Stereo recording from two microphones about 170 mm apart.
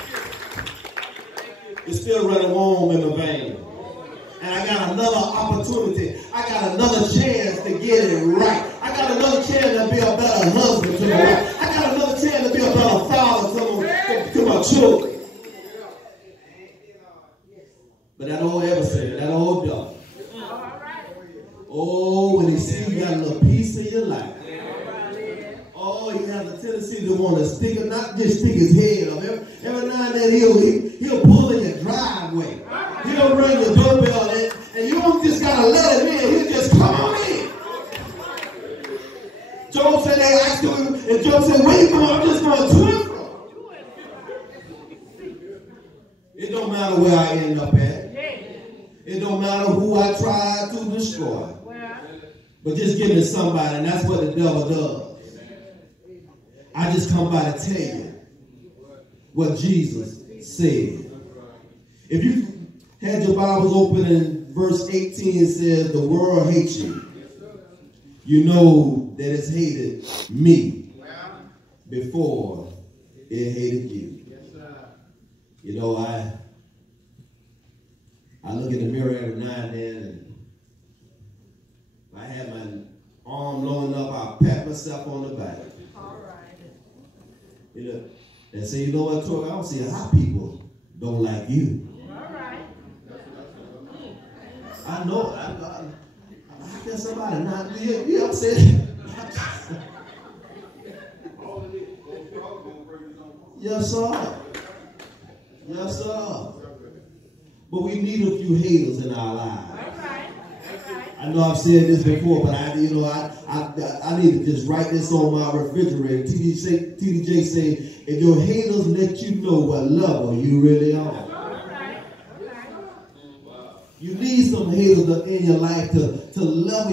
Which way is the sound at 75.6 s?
20° right (ahead or behind).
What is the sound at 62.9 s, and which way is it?
Speech, 20° right (ahead or behind).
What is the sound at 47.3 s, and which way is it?
Mantra, 20° right (ahead or behind).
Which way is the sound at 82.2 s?
20° right (ahead or behind).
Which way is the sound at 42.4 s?
20° right (ahead or behind).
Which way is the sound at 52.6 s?
20° right (ahead or behind).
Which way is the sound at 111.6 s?
20° right (ahead or behind).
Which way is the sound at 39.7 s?
20° right (ahead or behind).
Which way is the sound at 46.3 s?
20° right (ahead or behind).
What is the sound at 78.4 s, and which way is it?
A man's voice, 20° right (ahead or behind).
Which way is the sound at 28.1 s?
20° right (ahead or behind).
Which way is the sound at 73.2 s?
20° right (ahead or behind).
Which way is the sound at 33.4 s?
20° right (ahead or behind).